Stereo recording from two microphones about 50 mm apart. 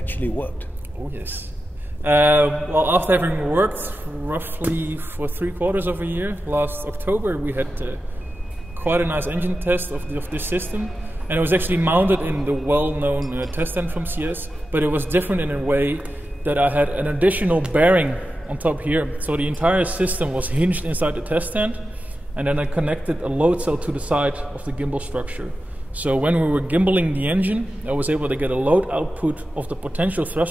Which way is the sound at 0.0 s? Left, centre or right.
Left.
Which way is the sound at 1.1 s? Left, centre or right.
Right.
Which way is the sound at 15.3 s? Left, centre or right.
Right.